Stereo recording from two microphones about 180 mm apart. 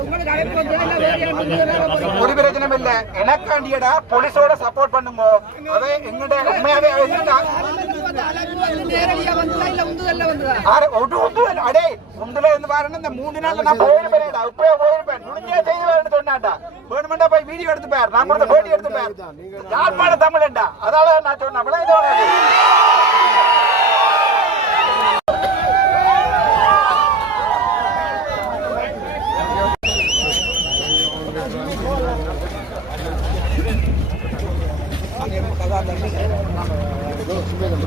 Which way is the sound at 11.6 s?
Centre (ahead or behind).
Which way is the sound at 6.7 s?
10° right (ahead or behind).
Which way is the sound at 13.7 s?
20° right (ahead or behind).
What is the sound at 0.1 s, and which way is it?
Speech, 55° right (ahead or behind).